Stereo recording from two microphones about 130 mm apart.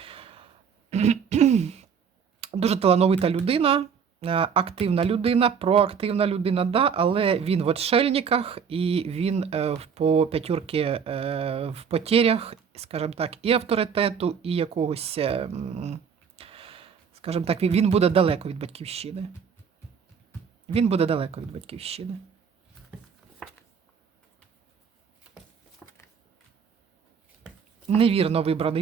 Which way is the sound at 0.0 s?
45° right (ahead or behind).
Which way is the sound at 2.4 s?
50° right (ahead or behind).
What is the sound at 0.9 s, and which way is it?
Throat clearing, 60° right (ahead or behind).